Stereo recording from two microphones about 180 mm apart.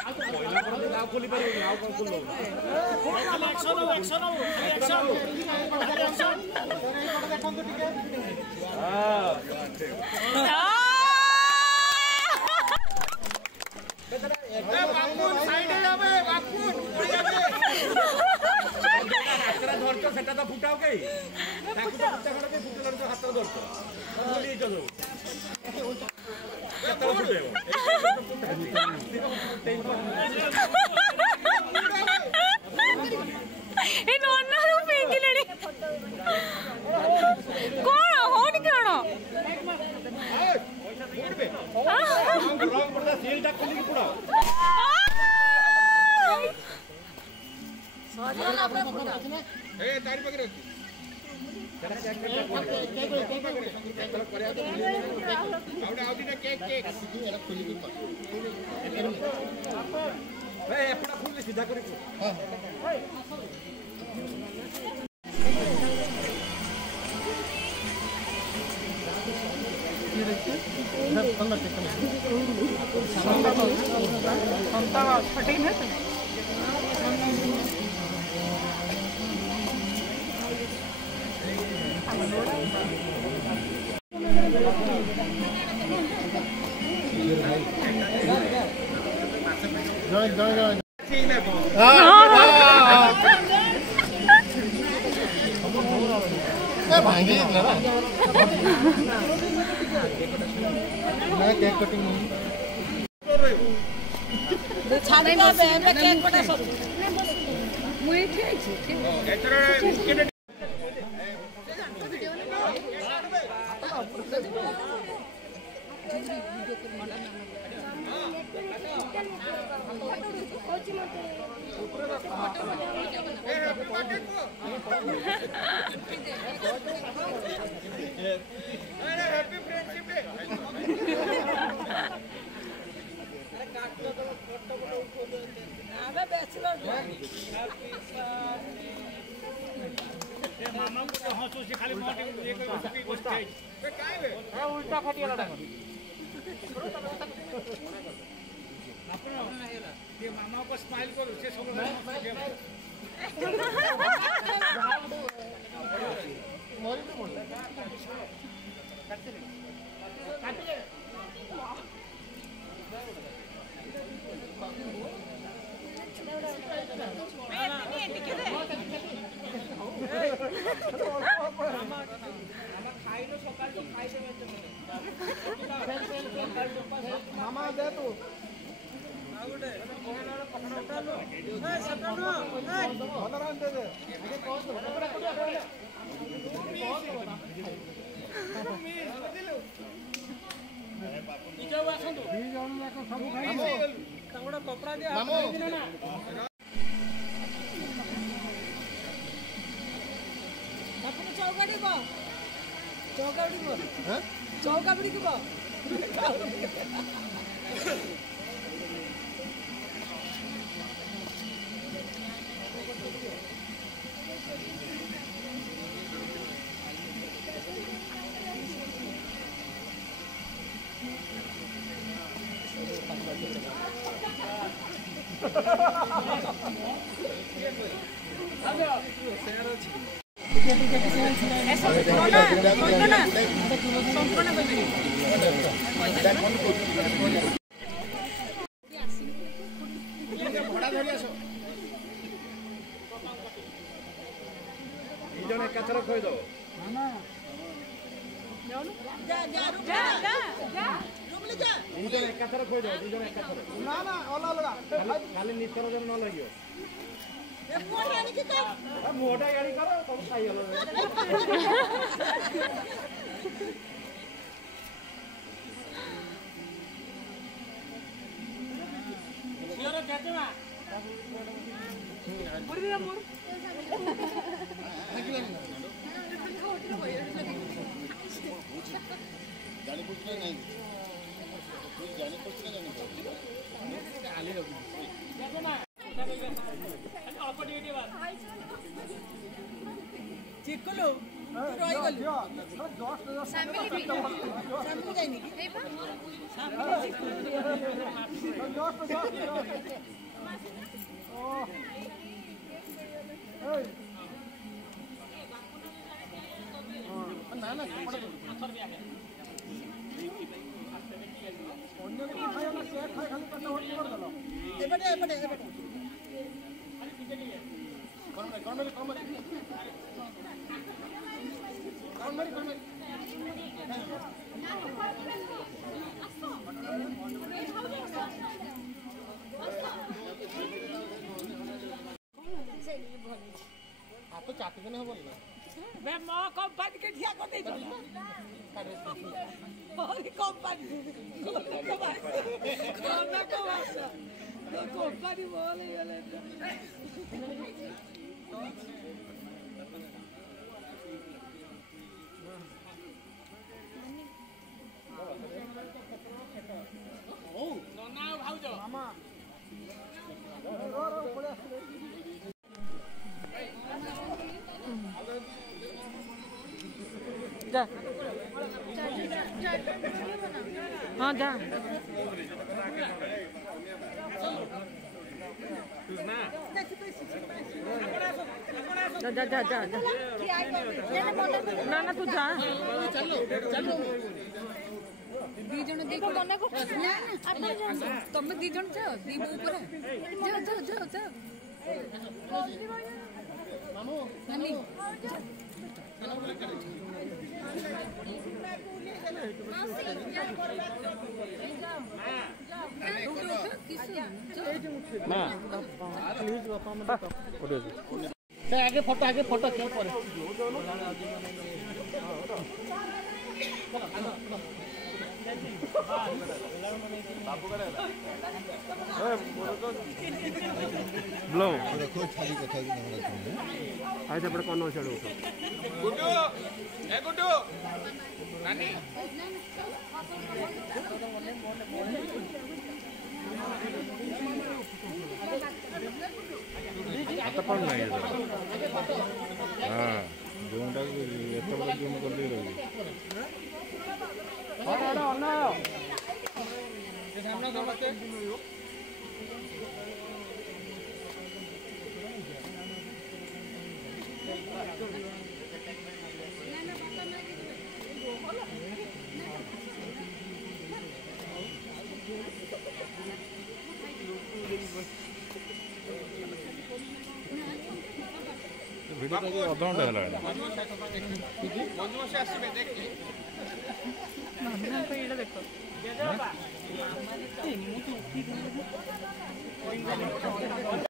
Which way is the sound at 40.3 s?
60° left (ahead or behind).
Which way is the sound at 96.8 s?
25° right (ahead or behind).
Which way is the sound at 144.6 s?
20° right (ahead or behind).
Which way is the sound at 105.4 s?
30° right (ahead or behind).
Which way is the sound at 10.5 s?
Centre (ahead or behind).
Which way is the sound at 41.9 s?
5° left (ahead or behind).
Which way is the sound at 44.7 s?
Centre (ahead or behind).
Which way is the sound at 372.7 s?
65° left (ahead or behind).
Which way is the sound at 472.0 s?
20° right (ahead or behind).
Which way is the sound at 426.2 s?
35° right (ahead or behind).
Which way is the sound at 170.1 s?
10° right (ahead or behind).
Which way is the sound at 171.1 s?
10° right (ahead or behind).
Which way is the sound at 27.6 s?
Centre (ahead or behind).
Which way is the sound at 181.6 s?
15° right (ahead or behind).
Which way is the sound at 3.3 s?
30° left (ahead or behind).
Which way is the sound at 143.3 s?
65° left (ahead or behind).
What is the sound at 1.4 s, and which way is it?
A man's voice, 10° right (ahead or behind).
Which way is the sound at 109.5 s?
70° left (ahead or behind).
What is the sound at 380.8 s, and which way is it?
Speech, 65° left (ahead or behind).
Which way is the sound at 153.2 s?
15° right (ahead or behind).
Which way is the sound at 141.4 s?
45° left (ahead or behind).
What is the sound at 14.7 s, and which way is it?
Chatter, 70° left (ahead or behind).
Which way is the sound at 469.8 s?
40° right (ahead or behind).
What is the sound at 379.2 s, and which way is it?
Speech, 15° right (ahead or behind).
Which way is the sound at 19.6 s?
70° left (ahead or behind).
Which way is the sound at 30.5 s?
5° left (ahead or behind).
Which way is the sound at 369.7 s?
65° right (ahead or behind).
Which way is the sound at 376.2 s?
65° left (ahead or behind).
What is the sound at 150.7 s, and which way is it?
Speech, 55° left (ahead or behind).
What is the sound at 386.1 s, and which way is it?
Speech, 45° left (ahead or behind).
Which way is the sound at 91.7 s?
15° right (ahead or behind).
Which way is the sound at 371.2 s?
5° right (ahead or behind).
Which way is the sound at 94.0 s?
5° right (ahead or behind).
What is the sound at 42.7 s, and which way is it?
Speech, 40° left (ahead or behind).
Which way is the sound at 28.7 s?
5° left (ahead or behind).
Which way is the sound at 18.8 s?
Centre (ahead or behind).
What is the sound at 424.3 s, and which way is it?
Speech, 5° left (ahead or behind).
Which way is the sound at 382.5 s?
65° left (ahead or behind).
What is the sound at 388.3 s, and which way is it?
A woman's voice, 60° right (ahead or behind).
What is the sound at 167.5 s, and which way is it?
Chatter, 5° right (ahead or behind).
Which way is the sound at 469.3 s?
25° right (ahead or behind).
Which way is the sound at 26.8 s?
70° left (ahead or behind).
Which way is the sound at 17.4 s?
Centre (ahead or behind).